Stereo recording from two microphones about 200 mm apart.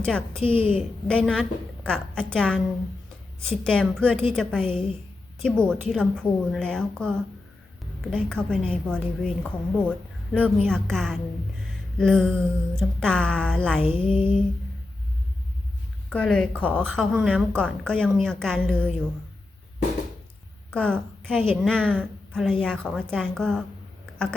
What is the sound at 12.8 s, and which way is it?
A woman's voice, 5° left (ahead or behind).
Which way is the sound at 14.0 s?
25° left (ahead or behind).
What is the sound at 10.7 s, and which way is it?
A woman's voice, centre (ahead or behind).